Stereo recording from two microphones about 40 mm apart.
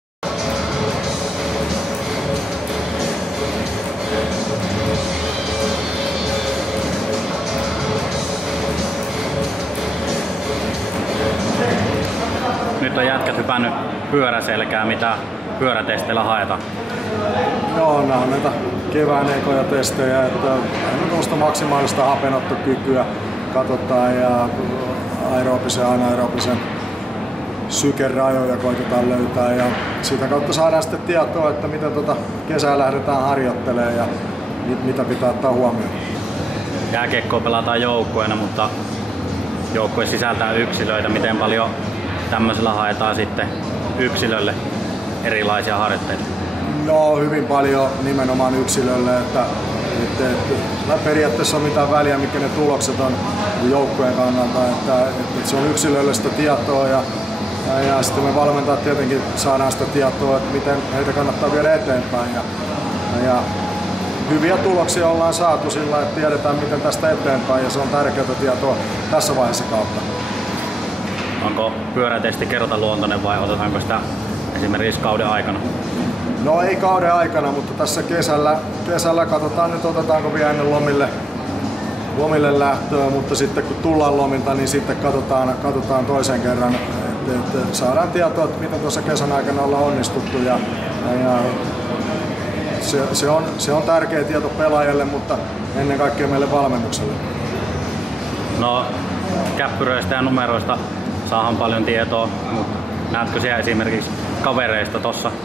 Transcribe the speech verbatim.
Nyt on jätkät hypännyt pyöräselkää, mitä pyörätesteillä haetaan. Joo, nämä on näitä kevään ekoja testejä, että tuosta maksimaalista hapenottokykyä katsotaan ja aerobisen ja anaerobisen sykerajoja koitetaan löytää ja sitä kautta saadaan sitten tietoa, että mitä tuota kesää lähdetään harjoittelemaan ja mitä pitää ottaa huomioon. Jääkiekkoa pelataan joukkueena, mutta joukkue sisältää yksilöitä. Miten paljon tämmöisellä haetaan sitten yksilölle erilaisia harjoitteita? No hyvin paljon nimenomaan yksilölle, että, että, että periaatteessa on mitään väliä, mitkä ne tulokset on joukkueen kannalta, että, että se on yksilöllistä tietoa ja, ja, ja sitten me valmentajat tietenkin saadaan sitä tietoa, että miten heitä kannattaa viedä eteenpäin ja, ja hyviä tuloksia ollaan saatu sillä, että tiedetään miten tästä eteenpäin ja se on tärkeää tietoa tässä vaiheessa kautta. Onko pyörätesti kertaluontoinen vai otetaanko sitä esimerkiksi kauden aikana? No ei kauden aikana, mutta tässä kesällä, kesällä katsotaan nyt otetaanko vielä ennen lomille, lomille lähtöä, mutta sitten kun tullaan lomilta, niin sitten katsotaan, katsotaan toisen kerran, että, että saadaan tietoa, että miten tuossa kesän aikana ollaan onnistuttu. Ja, ja se, se, on, se on tärkeä tieto pelaajalle, mutta ennen kaikkea meille valmennukselle. No käppyröistä ja numeroista saadaan paljon tietoa, mutta näetkö siellä esimerkiksi kavereista tuossa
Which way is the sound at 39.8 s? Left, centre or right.
Right.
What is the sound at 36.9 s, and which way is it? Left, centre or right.
Speech, right.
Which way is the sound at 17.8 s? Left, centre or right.
Centre.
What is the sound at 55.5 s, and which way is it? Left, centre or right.
Speech, centre.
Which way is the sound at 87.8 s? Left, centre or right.
Centre.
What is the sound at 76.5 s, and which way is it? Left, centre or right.
Speech, centre.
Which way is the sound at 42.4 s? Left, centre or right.
Right.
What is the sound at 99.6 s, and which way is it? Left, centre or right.
Speech, right.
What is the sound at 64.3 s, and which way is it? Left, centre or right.
Speech, centre.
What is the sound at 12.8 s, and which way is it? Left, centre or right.
Speech, right.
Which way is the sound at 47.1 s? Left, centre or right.
Centre.